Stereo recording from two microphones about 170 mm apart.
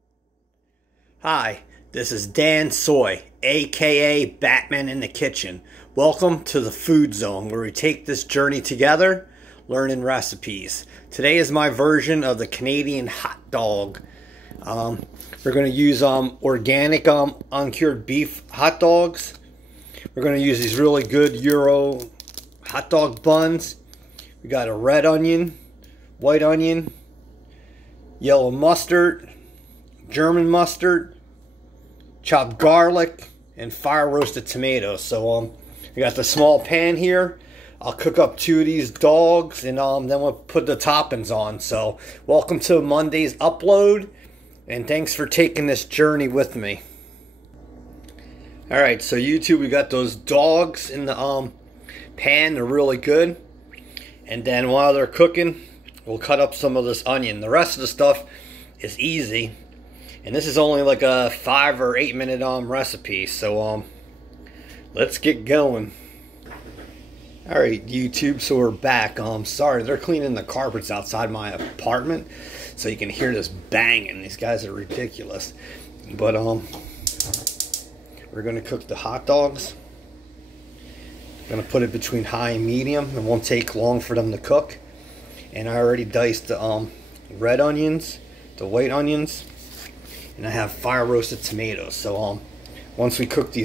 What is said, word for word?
Hi, this is Dan Soy, aka Batman in the Kitchen. Welcome to the Food Zone, where we take this journey together, learning recipes. Today is my version of the Canadian hot dog. Um, we're going to use um, organic um, uncured beef hot dogs. We're going to use these really good Euro hot dog buns. We got a red onion, white onion, yellow mustard, German mustard, chopped garlic, and fire roasted tomatoes. So um, we got the small pan here. I'll cook up two of these dogs, and um, then we'll put the toppings on. So welcome to Monday's upload, and thanks for taking this journey with me. All right, so YouTube, we got those dogs in the um pan. They're really good. And then while they're cooking, we'll cut up some of this onion. The rest of the stuff is easy. And this is only like a five or eight minute um recipe, so um let's get going. Alright YouTube, so we're back. Um sorry, they're cleaning the carpets outside my apartment, so you can hear this banging. These guys are ridiculous. But um we're gonna cook the hot dogs. Gonna put it between high and medium. It won't take long for them to cook. And I already diced the um red onions, the white onions. And I have fire roasted tomatoes. So um, once we cook these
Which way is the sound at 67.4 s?
Centre (ahead or behind).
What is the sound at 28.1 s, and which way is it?
Speech, 5° left (ahead or behind).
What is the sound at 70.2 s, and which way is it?
Speech, 5° left (ahead or behind).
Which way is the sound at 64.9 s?
10° left (ahead or behind).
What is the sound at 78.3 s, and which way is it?
Speech, 5° left (ahead or behind).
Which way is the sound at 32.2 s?
5° left (ahead or behind).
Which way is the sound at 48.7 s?
10° left (ahead or behind).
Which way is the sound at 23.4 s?
20° left (ahead or behind).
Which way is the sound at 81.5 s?
Centre (ahead or behind).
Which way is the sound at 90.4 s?
Centre (ahead or behind).